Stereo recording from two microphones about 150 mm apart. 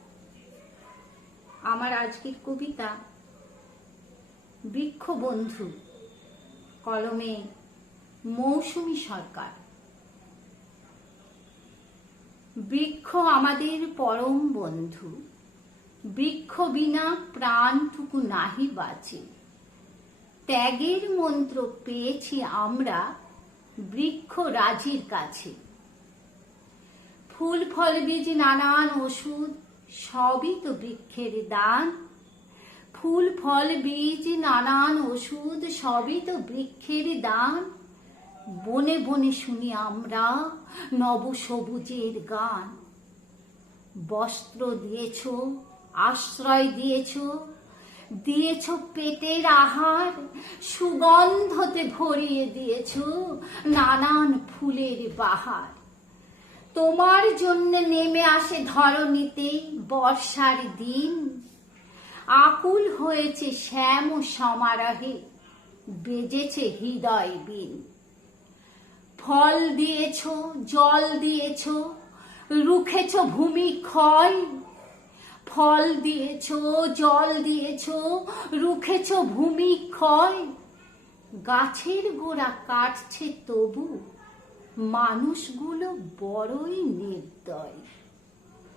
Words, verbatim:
আমার আজকের কবিতা বৃক্ষবন্ধু, কলমে মৌসুমী সরকার। বৃক্ষ আমাদের পরম বন্ধু, বৃক্ষ বিনা প্রাণটুকু নাহি বাঁচে। ত্যাগের মন্ত্র পেয়েছি আমরা বৃক্ষ রাজির কাছে। ফুল ফল বীজ নানান ওষুধ সবই তো বৃক্ষের দান। ফুল ফল বীজ নানান ওষুধ সবই তো বৃক্ষের দান। বনে বনে শুনি আমরা নব সবুজের গান। বস্ত্র দিয়েছ, আশ্রয় দিয়েছ, দিয়েছ পেটের আহার। সুগন্ধতে ভরিয়ে দিয়েছ নানান ফুলের বাহার। তোমার জন্য নেমে আসে ধরণীতে বর্ষার দিন। আকুল হয়েছে শ্যাম সমারোহে, বেজেছে হৃদয় বীণ। ফল দিয়েছ, জল দিয়েছ, রুখেছ ভূমি ক্ষয়। ফল দিয়েছ, জল দিয়েছ, রুখেছ ভূমি ক্ষয়। গাছের গোড়া কাটছে তবু মানুষগুলো বড়ই নির্দয়।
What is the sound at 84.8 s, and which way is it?
Speech, 15° left (ahead or behind).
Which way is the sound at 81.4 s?
15° left (ahead or behind).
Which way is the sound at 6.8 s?
15° left (ahead or behind).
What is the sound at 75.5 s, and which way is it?
Speech, 15° left (ahead or behind).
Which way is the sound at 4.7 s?
15° left (ahead or behind).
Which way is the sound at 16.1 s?
15° left (ahead or behind).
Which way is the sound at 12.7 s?
15° left (ahead or behind).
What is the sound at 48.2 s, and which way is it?
A woman's voice, 15° left (ahead or behind).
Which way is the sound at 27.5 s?
15° left (ahead or behind).